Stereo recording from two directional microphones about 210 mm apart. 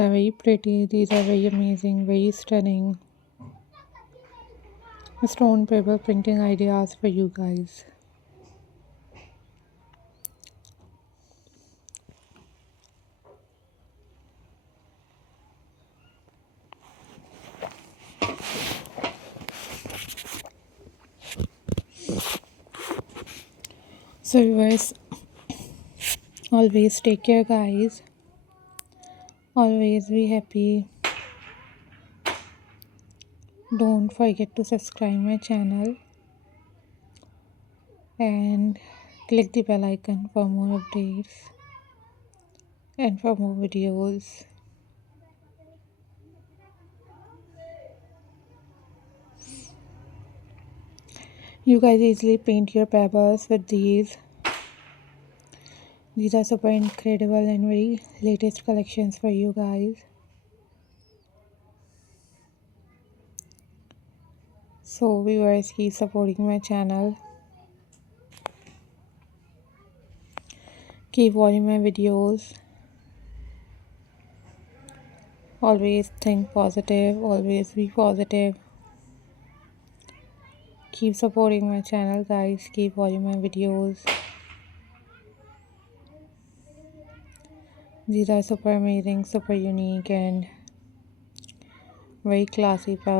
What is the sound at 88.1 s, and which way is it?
A woman's voice, 50° left (ahead or behind).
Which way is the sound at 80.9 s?
50° left (ahead or behind).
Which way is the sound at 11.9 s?
55° left (ahead or behind).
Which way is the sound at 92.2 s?
50° left (ahead or behind).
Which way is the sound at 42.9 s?
50° left (ahead or behind).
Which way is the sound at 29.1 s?
50° left (ahead or behind).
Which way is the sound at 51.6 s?
50° left (ahead or behind).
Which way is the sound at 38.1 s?
50° left (ahead or behind).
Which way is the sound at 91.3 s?
50° left (ahead or behind).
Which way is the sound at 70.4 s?
45° left (ahead or behind).